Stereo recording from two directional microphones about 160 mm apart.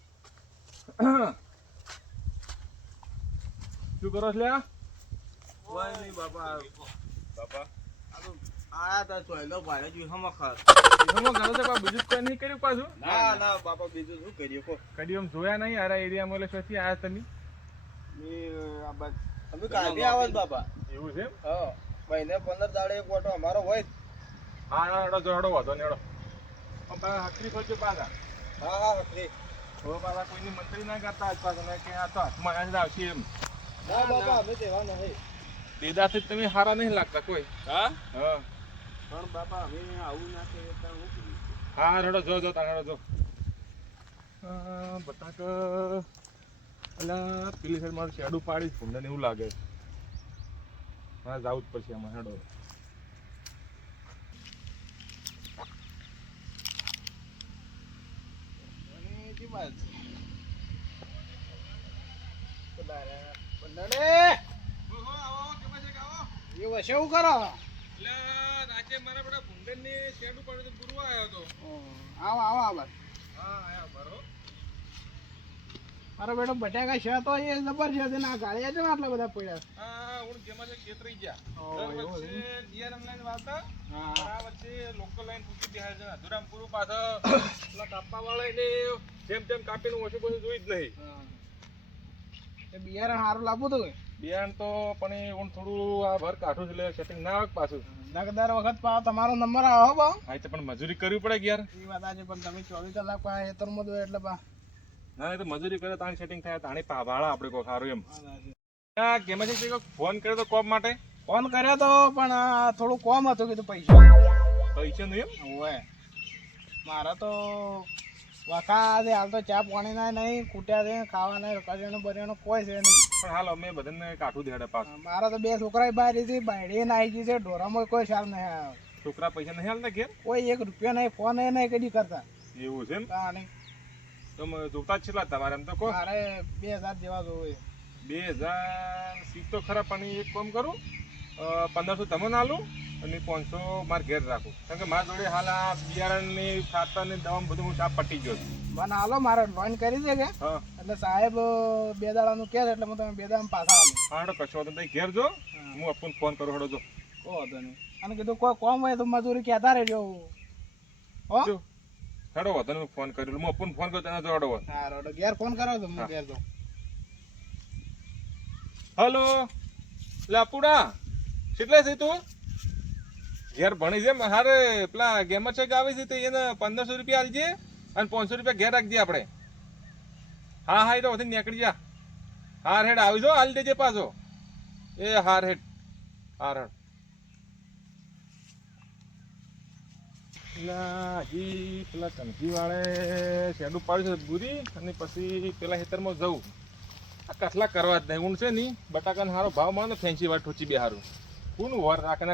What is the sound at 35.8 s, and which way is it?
A man's voice, 10° right (ahead or behind).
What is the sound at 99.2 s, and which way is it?
Speech, 50° right (ahead or behind).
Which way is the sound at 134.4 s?
5° right (ahead or behind).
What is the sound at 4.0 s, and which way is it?
Speech, 10° right (ahead or behind).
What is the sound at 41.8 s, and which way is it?
Speech, 65° right (ahead or behind).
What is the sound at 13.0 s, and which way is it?
A man's voice, 30° left (ahead or behind).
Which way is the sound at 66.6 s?
35° left (ahead or behind).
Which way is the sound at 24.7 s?
20° right (ahead or behind).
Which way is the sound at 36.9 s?
90° right.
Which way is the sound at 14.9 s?
15° right (ahead or behind).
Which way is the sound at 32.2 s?
5° left (ahead or behind).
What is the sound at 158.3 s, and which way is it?
Speech, 10° right (ahead or behind).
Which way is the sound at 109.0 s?
5° right (ahead or behind).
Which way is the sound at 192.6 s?
25° right (ahead or behind).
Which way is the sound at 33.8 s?
55° left (ahead or behind).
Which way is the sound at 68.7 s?
90° right.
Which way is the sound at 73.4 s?
45° right (ahead or behind).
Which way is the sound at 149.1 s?
30° right (ahead or behind).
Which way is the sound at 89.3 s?
10° right (ahead or behind).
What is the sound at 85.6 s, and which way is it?
Speech, 10° right (ahead or behind).